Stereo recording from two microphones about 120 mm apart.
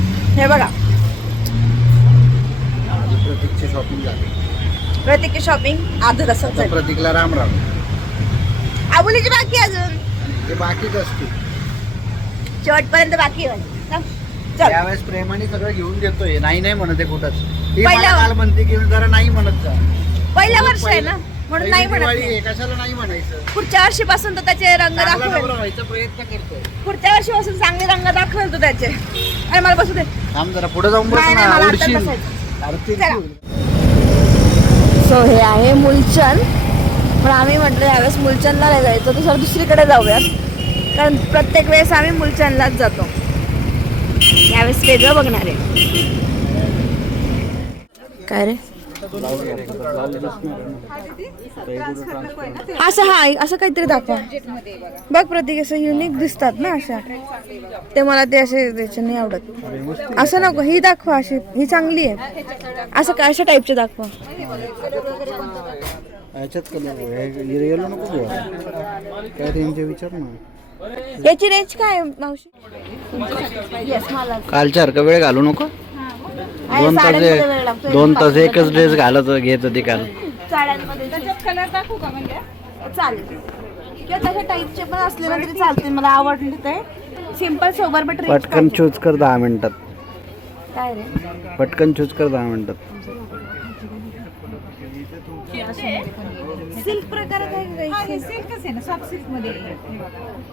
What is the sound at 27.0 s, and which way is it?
Speech, 5° right (ahead or behind).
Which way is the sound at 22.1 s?
35° left (ahead or behind).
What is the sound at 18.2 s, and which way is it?
Speech, 30° left (ahead or behind).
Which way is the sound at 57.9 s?
45° right (ahead or behind).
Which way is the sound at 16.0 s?
35° left (ahead or behind).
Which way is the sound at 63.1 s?
45° right (ahead or behind).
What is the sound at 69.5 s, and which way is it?
Speech, 90° right.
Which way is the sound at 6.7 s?
40° left (ahead or behind).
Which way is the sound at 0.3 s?
15° right (ahead or behind).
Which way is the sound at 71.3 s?
50° right (ahead or behind).